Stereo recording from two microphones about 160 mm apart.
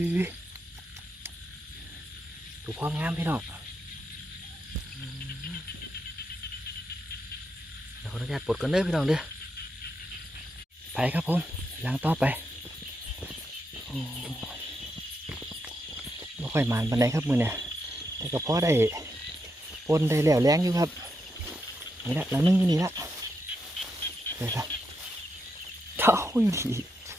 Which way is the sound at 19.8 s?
20° right (ahead or behind).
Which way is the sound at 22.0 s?
10° right (ahead or behind).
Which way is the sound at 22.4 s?
20° right (ahead or behind).